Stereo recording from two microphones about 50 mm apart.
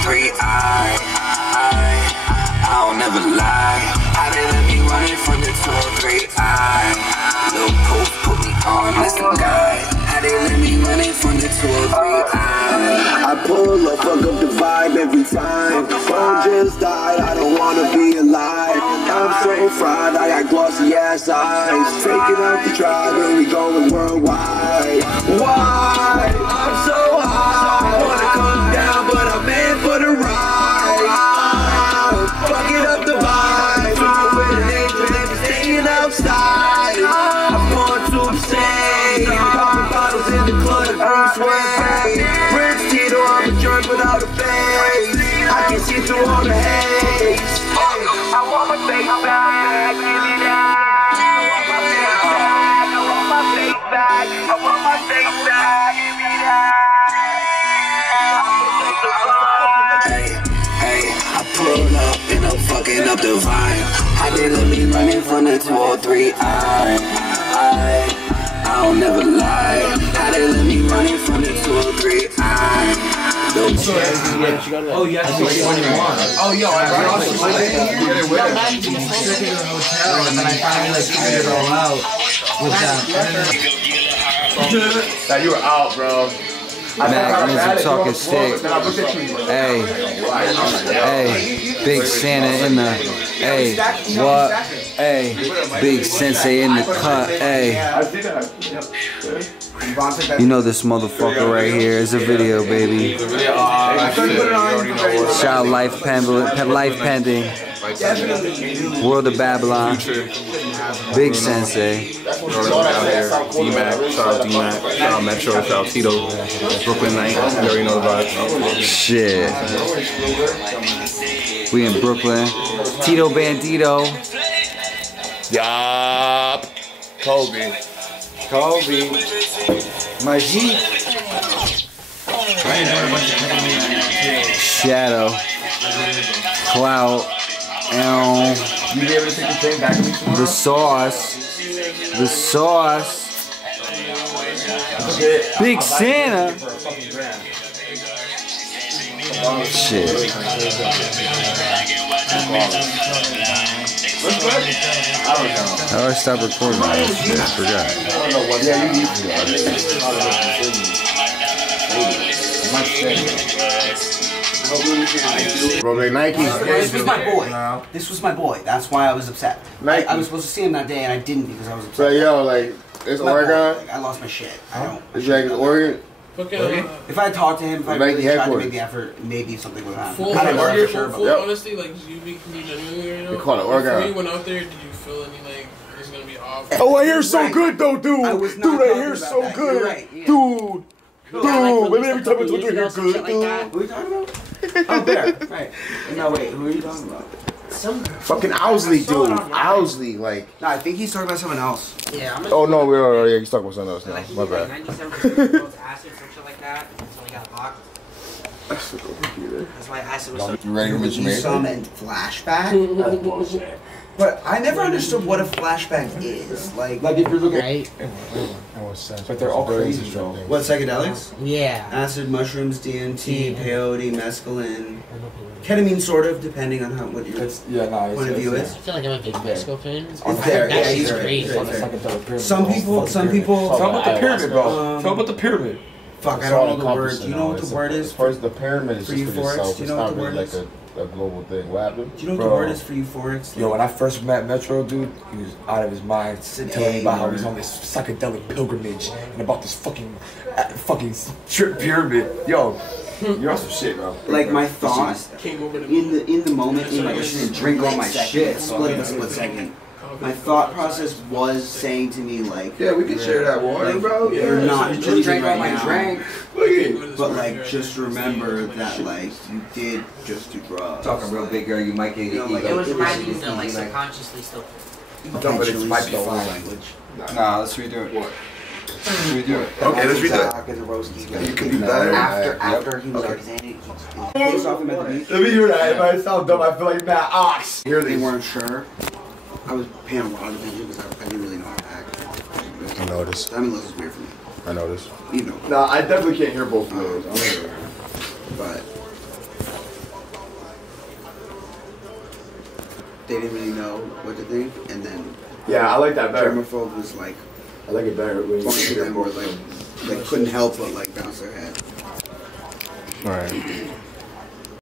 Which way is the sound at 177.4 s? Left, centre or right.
Centre.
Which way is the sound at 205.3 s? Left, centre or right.
Centre.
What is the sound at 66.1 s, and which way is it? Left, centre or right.
Music, centre.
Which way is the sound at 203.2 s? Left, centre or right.
Centre.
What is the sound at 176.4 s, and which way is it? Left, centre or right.
Speech, centre.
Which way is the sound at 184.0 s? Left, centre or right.
Centre.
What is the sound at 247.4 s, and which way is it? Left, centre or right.
A man's voice, centre.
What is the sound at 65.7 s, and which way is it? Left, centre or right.
Music, centre.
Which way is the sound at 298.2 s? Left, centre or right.
Centre.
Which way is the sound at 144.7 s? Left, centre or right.
Centre.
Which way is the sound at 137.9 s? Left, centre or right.
Centre.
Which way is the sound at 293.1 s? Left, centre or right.
Centre.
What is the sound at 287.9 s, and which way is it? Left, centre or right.
A man's voice, centre.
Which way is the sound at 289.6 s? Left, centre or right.
Centre.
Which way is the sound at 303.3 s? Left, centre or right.
Centre.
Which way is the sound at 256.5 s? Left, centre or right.
Centre.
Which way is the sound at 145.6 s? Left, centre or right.
Centre.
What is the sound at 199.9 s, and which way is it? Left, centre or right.
Speech, centre.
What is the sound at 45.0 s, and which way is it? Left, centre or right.
Music, centre.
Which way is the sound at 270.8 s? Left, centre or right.
Centre.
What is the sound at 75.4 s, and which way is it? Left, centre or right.
Speech, centre.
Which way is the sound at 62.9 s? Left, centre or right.
Centre.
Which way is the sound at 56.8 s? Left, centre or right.
Centre.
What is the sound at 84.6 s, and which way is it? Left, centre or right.
Speech, centre.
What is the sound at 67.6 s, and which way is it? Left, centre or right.
Music, centre.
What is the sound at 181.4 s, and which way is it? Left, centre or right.
A man's voice, centre.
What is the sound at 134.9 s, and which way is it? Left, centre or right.
Music, centre.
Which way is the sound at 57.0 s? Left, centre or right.
Centre.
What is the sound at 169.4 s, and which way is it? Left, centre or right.
Speech, centre.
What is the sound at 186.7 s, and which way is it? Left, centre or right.
A man's voice, centre.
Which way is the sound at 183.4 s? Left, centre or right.
Centre.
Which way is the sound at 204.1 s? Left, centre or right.
Centre.